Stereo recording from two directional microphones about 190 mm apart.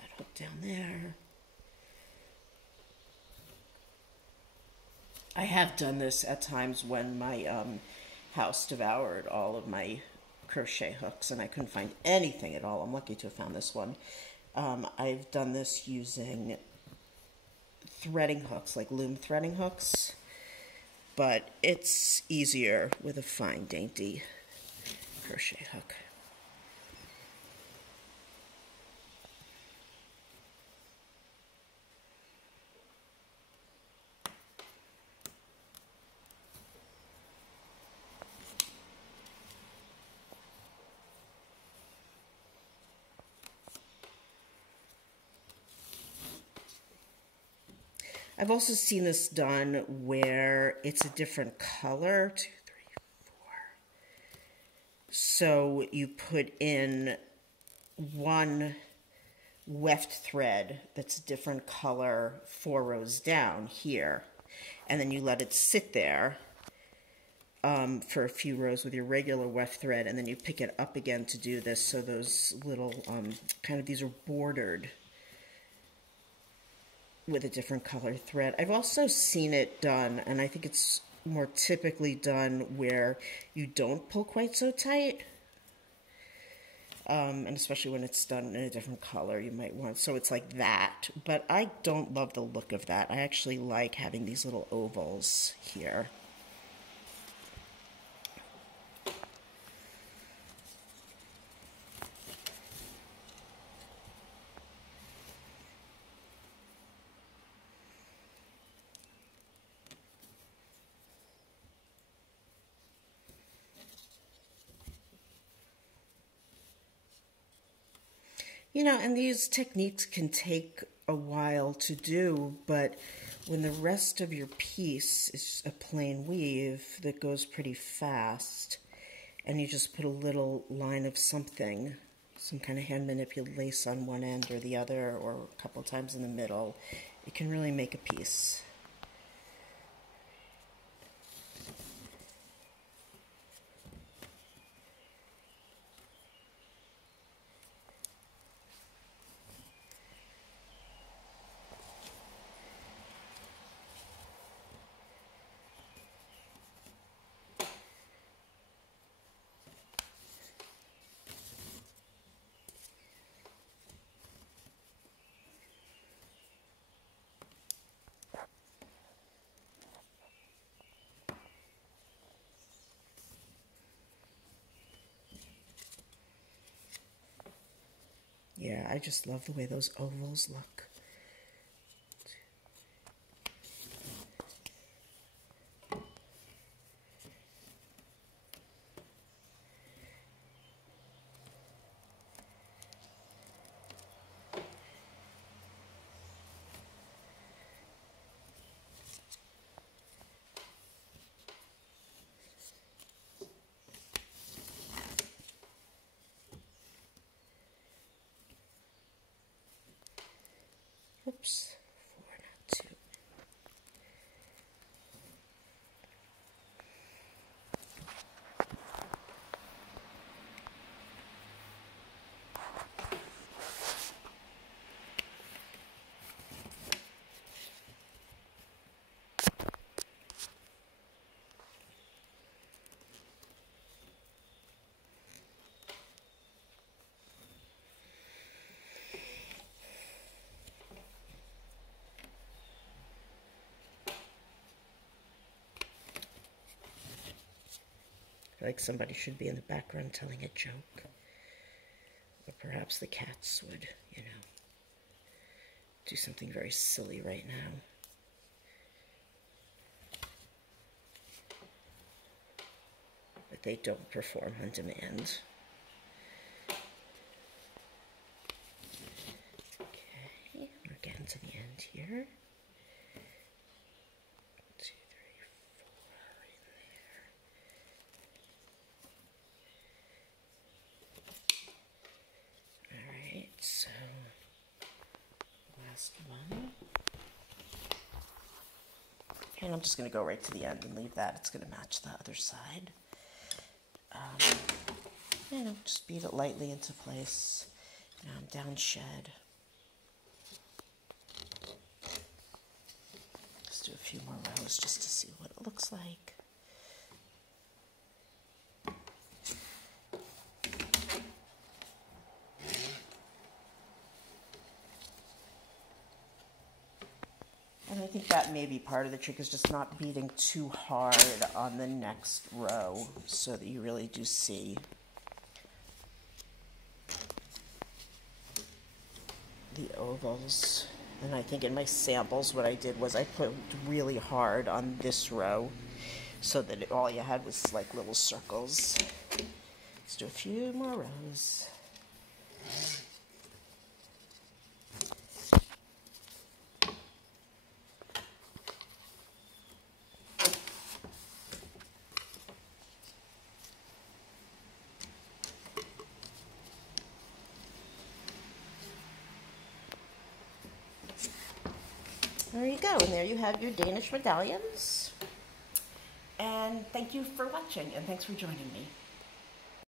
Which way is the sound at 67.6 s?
50° right (ahead or behind).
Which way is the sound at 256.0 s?
65° right (ahead or behind).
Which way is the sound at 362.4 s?
15° left (ahead or behind).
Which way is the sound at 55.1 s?
50° right (ahead or behind).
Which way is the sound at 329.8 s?
20° left (ahead or behind).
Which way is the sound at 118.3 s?
50° right (ahead or behind).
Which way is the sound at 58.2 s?
50° right (ahead or behind).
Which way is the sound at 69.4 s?
55° right (ahead or behind).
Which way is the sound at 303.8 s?
5° right (ahead or behind).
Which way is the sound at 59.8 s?
45° right (ahead or behind).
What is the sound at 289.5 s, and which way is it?
Speech, 10° right (ahead or behind).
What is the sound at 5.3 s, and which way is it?
Speech, 35° right (ahead or behind).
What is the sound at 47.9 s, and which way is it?
Speech, 50° right (ahead or behind).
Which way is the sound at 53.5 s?
50° right (ahead or behind).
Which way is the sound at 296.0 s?
5° right (ahead or behind).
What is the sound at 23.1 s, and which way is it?
Speech, 50° right (ahead or behind).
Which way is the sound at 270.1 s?
65° right (ahead or behind).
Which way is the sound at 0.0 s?
35° right (ahead or behind).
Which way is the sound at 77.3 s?
50° right (ahead or behind).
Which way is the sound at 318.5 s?
5° right (ahead or behind).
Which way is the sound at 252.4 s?
60° right (ahead or behind).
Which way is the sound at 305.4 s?
5° left (ahead or behind).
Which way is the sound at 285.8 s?
40° right (ahead or behind).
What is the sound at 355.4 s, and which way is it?
Tick-tock, 15° right (ahead or behind).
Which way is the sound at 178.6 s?
55° right (ahead or behind).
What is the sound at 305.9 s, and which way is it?
Speech, 5° left (ahead or behind).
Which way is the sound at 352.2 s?
10° left (ahead or behind).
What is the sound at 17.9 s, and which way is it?
Speech, 35° right (ahead or behind).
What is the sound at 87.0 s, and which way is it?
Speech, 50° right (ahead or behind).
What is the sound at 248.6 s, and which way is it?
Speech, 60° right (ahead or behind).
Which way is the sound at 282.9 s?
60° right (ahead or behind).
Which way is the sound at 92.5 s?
45° right (ahead or behind).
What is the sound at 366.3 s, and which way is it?
A woman's voice, 15° right (ahead or behind).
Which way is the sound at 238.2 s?
60° right (ahead or behind).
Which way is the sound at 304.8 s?
15° right (ahead or behind).